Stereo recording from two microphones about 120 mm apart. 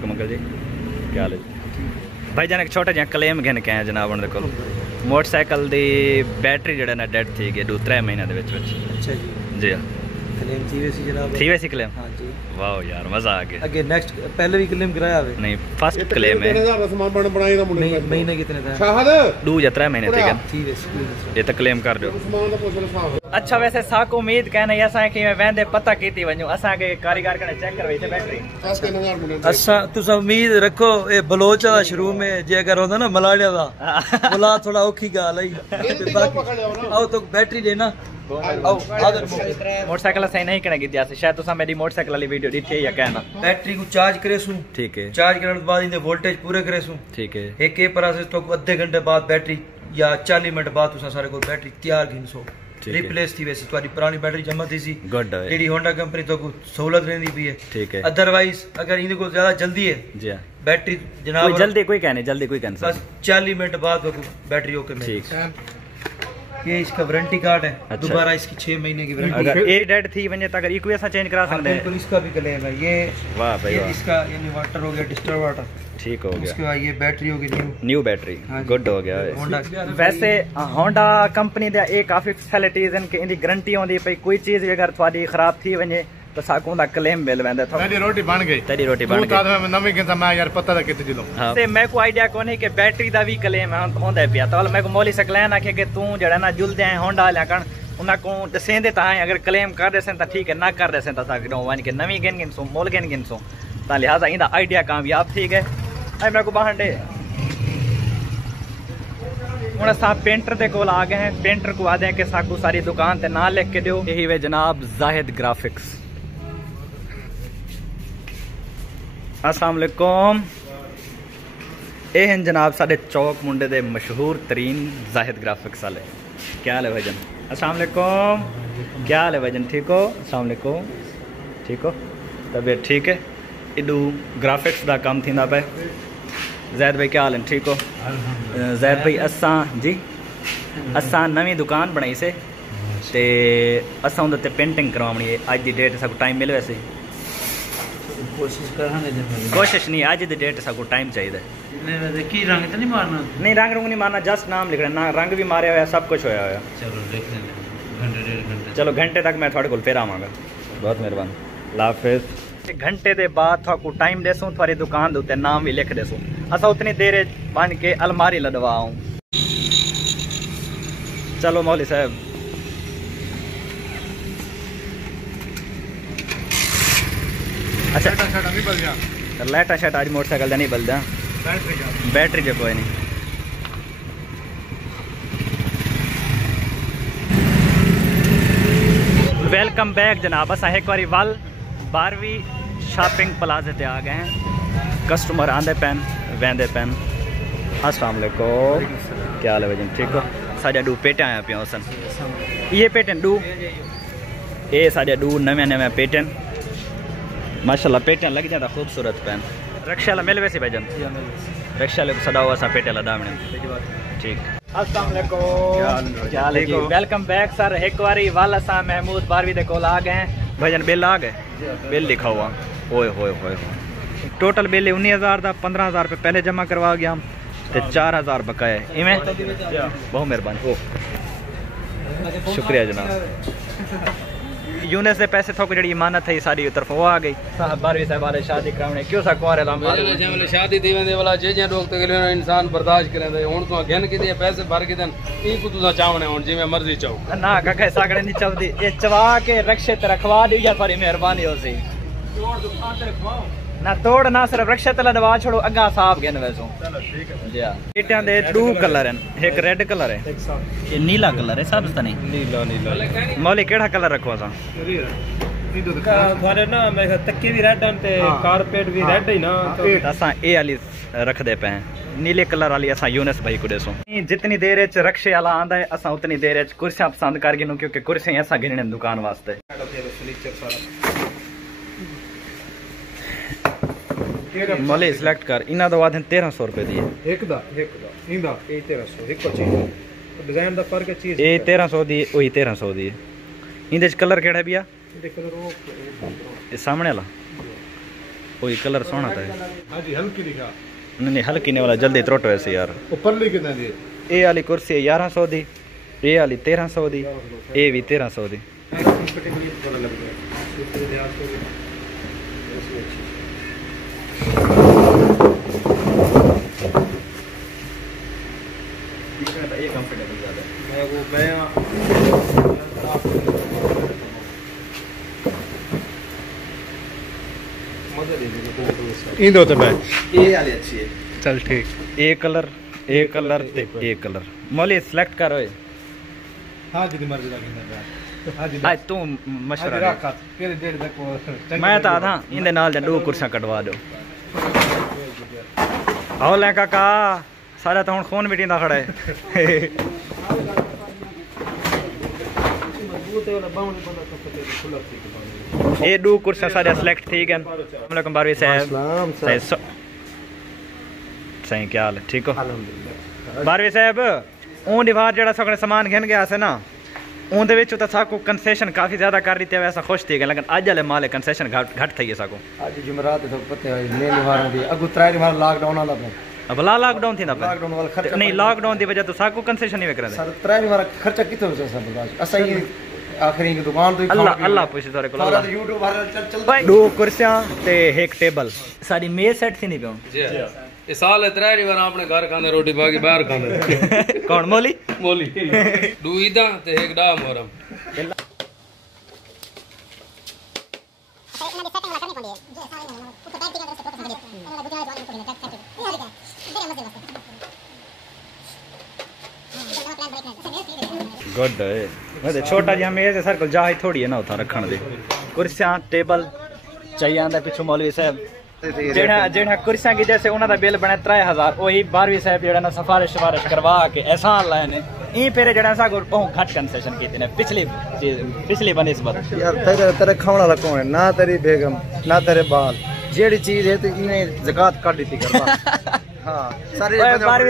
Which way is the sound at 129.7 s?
15° right (ahead or behind).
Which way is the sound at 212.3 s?
20° left (ahead or behind).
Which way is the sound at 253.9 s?
15° left (ahead or behind).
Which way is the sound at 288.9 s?
90° left.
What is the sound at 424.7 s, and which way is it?
Speech, 40° left (ahead or behind).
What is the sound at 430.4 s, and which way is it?
Speech, 20° left (ahead or behind).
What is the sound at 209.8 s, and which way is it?
A man's voice, 15° left (ahead or behind).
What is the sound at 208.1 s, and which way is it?
A man's voice, 70° left (ahead or behind).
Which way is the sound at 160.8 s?
5° right (ahead or behind).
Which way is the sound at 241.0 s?
45° left (ahead or behind).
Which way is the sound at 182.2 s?
10° left (ahead or behind).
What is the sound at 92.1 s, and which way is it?
Speech, centre (ahead or behind).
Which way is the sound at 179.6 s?
10° left (ahead or behind).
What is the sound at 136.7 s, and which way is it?
Speech, 10° left (ahead or behind).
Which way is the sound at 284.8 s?
20° left (ahead or behind).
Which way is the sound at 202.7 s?
20° left (ahead or behind).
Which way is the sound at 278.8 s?
15° left (ahead or behind).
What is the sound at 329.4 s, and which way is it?
Speech, 40° left (ahead or behind).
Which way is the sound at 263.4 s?
10° left (ahead or behind).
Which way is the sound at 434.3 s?
5° right (ahead or behind).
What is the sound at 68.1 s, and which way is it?
A man's voice, 45° left (ahead or behind).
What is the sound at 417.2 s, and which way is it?
Speech, 40° left (ahead or behind).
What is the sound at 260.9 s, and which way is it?
Speech, 55° left (ahead or behind).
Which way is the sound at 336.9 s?
80° right.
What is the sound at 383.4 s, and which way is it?
A man's voice, 25° left (ahead or behind).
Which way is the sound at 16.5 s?
75° right (ahead or behind).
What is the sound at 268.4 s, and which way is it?
Speech, 35° left (ahead or behind).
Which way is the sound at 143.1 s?
20° left (ahead or behind).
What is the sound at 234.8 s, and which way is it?
Speech, 30° left (ahead or behind).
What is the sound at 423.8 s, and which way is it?
Speech, 65° left (ahead or behind).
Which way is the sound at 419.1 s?
30° left (ahead or behind).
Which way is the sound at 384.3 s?
10° left (ahead or behind).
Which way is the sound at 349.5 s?
30° left (ahead or behind).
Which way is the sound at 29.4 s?
15° left (ahead or behind).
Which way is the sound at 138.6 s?
Centre (ahead or behind).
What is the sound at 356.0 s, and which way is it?
A man's voice, 15° left (ahead or behind).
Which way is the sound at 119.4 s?
20° left (ahead or behind).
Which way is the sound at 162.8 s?
10° left (ahead or behind).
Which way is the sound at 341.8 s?
40° left (ahead or behind).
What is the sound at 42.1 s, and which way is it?
Speech, 15° left (ahead or behind).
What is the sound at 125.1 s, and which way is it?
A man's voice, 5° left (ahead or behind).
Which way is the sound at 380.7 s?
30° left (ahead or behind).